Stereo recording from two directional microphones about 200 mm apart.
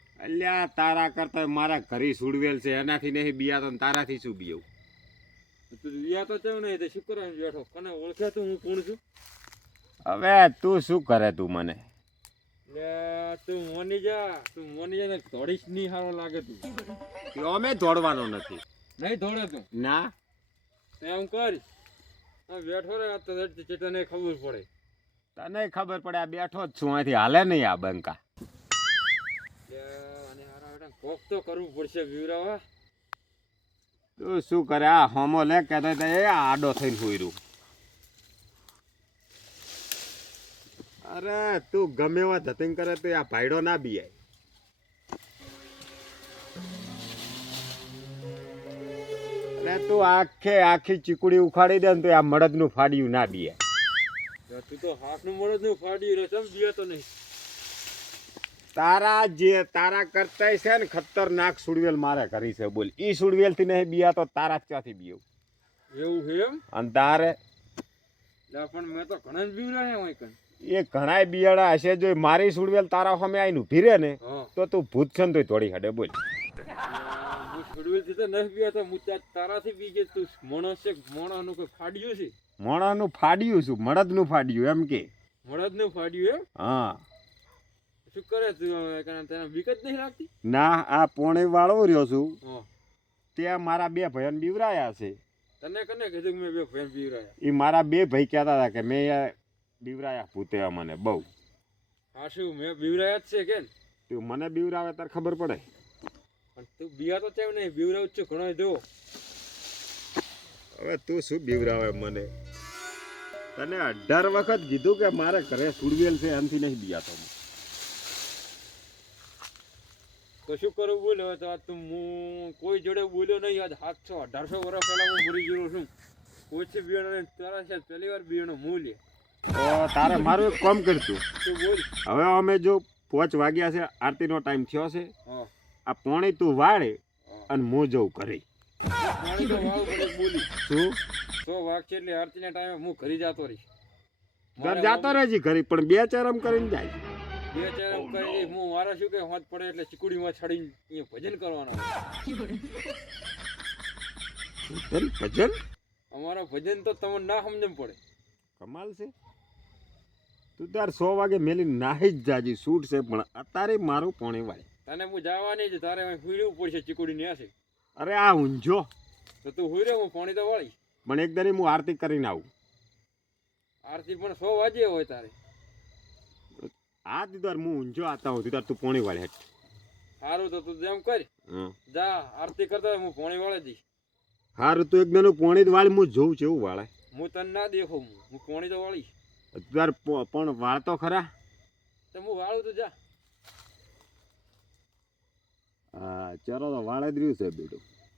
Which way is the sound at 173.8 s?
45° left (ahead or behind).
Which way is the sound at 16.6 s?
Centre (ahead or behind).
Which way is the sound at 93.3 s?
Centre (ahead or behind).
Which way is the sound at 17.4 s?
30° right (ahead or behind).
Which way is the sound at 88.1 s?
45° left (ahead or behind).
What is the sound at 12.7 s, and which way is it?
Speech, 45° left (ahead or behind).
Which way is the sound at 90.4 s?
Centre (ahead or behind).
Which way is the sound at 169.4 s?
45° left (ahead or behind).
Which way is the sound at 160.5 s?
15° right (ahead or behind).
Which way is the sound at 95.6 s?
45° left (ahead or behind).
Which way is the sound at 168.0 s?
5° right (ahead or behind).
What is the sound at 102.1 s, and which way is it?
Speech, 40° left (ahead or behind).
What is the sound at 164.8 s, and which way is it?
Speech, 45° left (ahead or behind).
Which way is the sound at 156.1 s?
45° left (ahead or behind).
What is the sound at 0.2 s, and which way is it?
Speech, 50° right (ahead or behind).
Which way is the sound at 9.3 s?
10° left (ahead or behind).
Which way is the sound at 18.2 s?
Centre (ahead or behind).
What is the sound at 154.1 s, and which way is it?
Speech, centre (ahead or behind).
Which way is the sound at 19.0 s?
50° left (ahead or behind).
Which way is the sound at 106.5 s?
45° left (ahead or behind).